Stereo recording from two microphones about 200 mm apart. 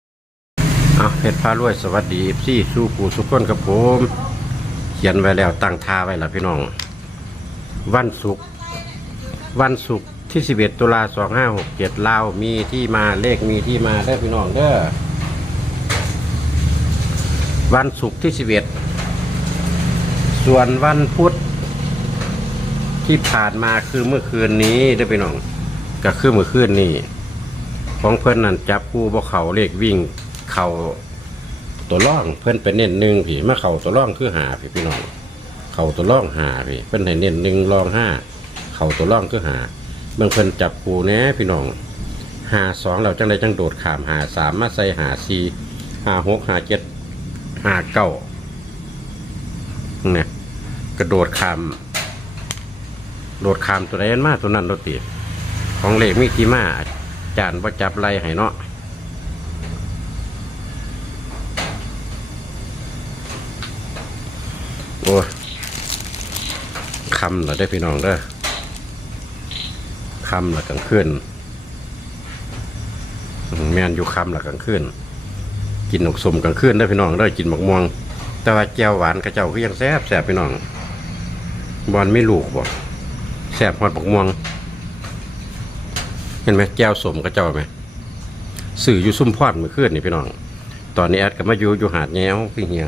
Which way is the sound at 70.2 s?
10° right (ahead or behind).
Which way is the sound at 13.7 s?
20° right (ahead or behind).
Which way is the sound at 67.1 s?
Centre (ahead or behind).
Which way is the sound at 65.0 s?
5° left (ahead or behind).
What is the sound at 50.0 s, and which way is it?
Speech, 10° left (ahead or behind).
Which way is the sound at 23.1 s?
20° right (ahead or behind).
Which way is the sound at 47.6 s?
Centre (ahead or behind).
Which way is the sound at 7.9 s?
10° left (ahead or behind).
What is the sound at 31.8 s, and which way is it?
Speech, 40° right (ahead or behind).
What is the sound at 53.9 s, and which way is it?
Speech, 10° left (ahead or behind).